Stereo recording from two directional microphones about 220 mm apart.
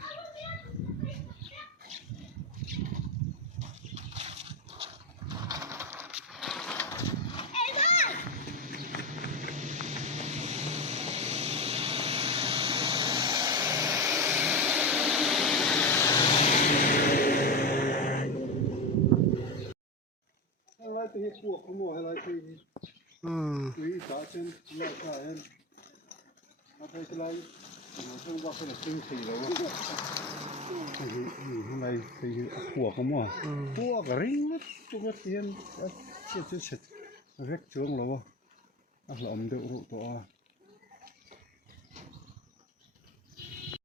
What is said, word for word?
ไล่ไปพวกขโมยอะไรไปอืมวิสาเช่นไล่ข้าเห็นอะไรก็ไล่มาทั้งว่าเขาจะตึงสีแล้วไล่ไปพวกขโมยพวกริ้งตัวเตี้ยนเช็ดเช็ดเช็ดเร็กช่วงแล้วอ่ะเราอมเดือดตัว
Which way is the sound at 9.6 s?
35° right (ahead or behind).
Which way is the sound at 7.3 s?
25° left (ahead or behind).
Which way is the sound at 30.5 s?
30° right (ahead or behind).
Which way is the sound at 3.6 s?
30° right (ahead or behind).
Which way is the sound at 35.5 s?
40° right (ahead or behind).